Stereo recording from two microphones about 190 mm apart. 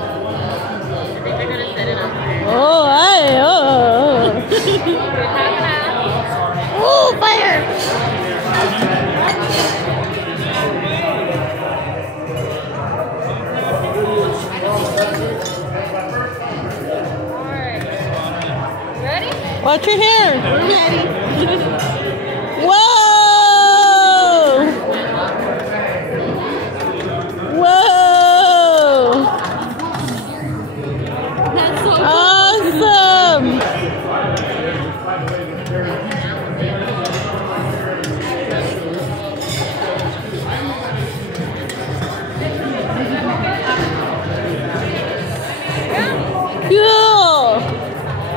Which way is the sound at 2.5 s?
25° left (ahead or behind).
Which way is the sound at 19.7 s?
35° left (ahead or behind).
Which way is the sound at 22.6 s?
30° left (ahead or behind).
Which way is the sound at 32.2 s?
30° left (ahead or behind).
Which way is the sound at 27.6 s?
35° left (ahead or behind).